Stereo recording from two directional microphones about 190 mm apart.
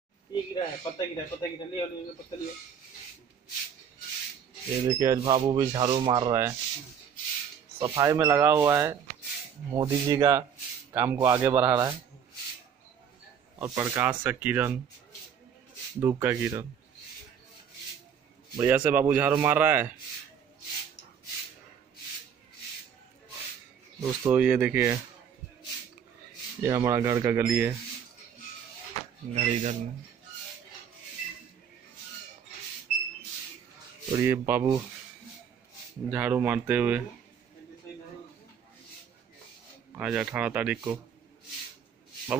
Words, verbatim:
ये गिरा है, पत्ता गिरा है, पत्ता गिरा, लियो लियो पत्ता लियो। ये देखिए आज बाबू भी झाड़ू मार रहा है, सफाई में लगा हुआ है, मोदी जी का काम को आगे बढ़ा रहा है। और प्रकाश का किरण, धूप का किरण, बढ़िया से बाबू झाड़ू मार रहा है। दोस्तों ये देखिए, ये हमारा घर का गली है, घर इधर में, और ये बाबू झाड़ू मारते हुए आज अठारह तारीख को बाबू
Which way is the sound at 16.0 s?
10° right (ahead or behind).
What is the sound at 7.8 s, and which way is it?
Speech, 20° right (ahead or behind).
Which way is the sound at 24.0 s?
15° right (ahead or behind).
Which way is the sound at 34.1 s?
15° right (ahead or behind).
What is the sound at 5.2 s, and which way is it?
Rub, 30° right (ahead or behind).